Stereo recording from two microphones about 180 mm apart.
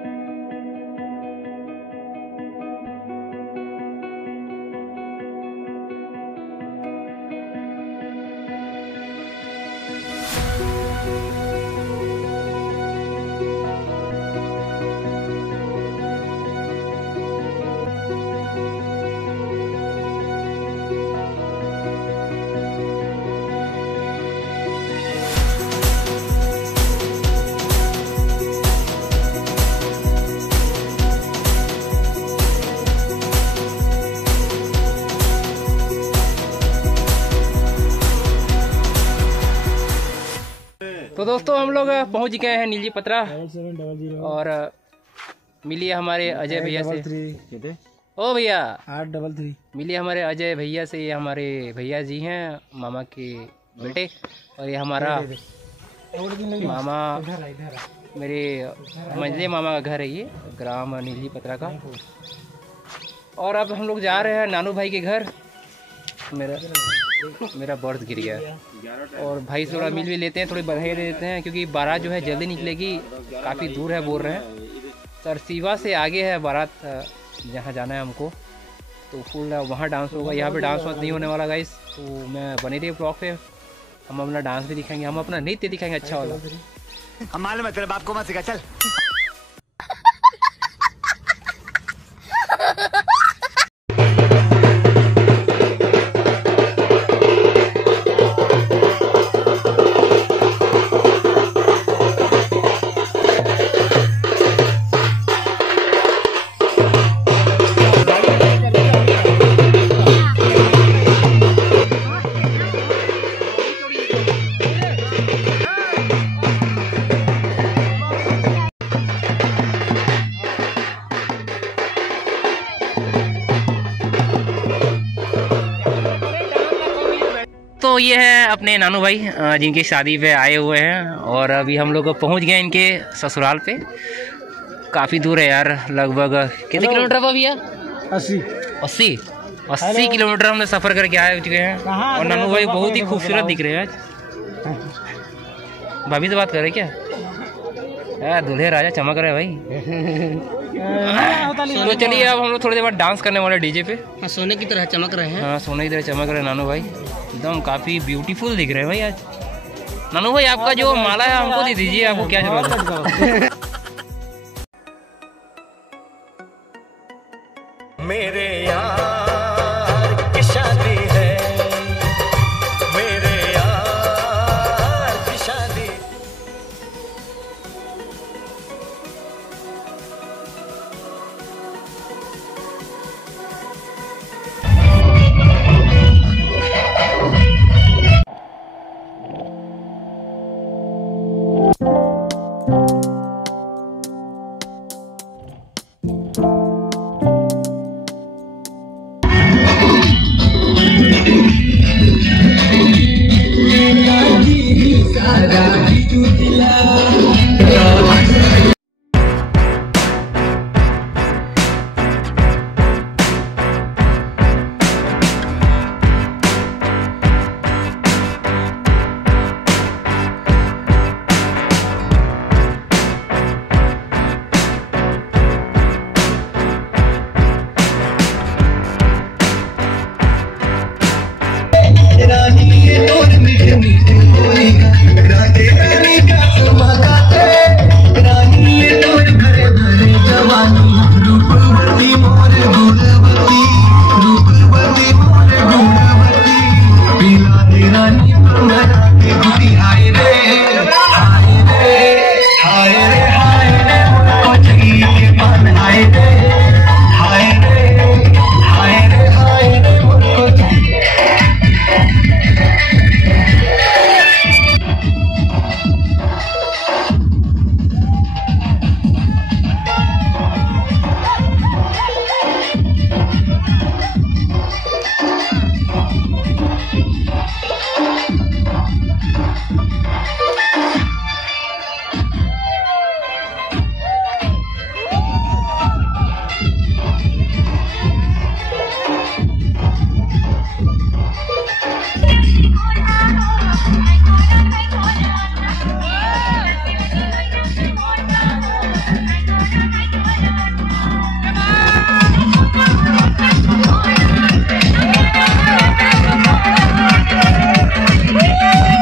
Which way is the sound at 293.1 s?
25° right (ahead or behind).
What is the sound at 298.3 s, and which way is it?
Music, 45° right (ahead or behind).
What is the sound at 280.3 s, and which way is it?
Music, centre (ahead or behind).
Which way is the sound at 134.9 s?
5° left (ahead or behind).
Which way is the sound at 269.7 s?
10° right (ahead or behind).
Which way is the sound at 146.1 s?
5° left (ahead or behind).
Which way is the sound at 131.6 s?
20° left (ahead or behind).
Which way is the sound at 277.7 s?
Centre (ahead or behind).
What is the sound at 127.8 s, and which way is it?
Speech, centre (ahead or behind).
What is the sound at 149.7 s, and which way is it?
Speech, 55° right (ahead or behind).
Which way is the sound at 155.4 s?
5° left (ahead or behind).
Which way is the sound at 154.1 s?
55° left (ahead or behind).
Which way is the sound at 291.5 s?
15° right (ahead or behind).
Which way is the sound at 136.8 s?
25° left (ahead or behind).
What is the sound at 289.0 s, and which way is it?
Music, 15° right (ahead or behind).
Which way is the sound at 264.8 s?
Centre (ahead or behind).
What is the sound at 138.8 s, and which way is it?
Speech, 25° left (ahead or behind).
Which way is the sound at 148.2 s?
10° right (ahead or behind).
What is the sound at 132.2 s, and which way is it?
Speech, 5° left (ahead or behind).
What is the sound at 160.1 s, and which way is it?
Speech, centre (ahead or behind).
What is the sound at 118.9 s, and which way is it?
Music, 40° right (ahead or behind).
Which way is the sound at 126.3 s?
30° right (ahead or behind).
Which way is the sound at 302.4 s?
30° right (ahead or behind).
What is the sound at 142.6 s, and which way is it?
Speech, centre (ahead or behind).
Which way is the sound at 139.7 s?
5° left (ahead or behind).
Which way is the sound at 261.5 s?
50° right (ahead or behind).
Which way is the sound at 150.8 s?
5° left (ahead or behind).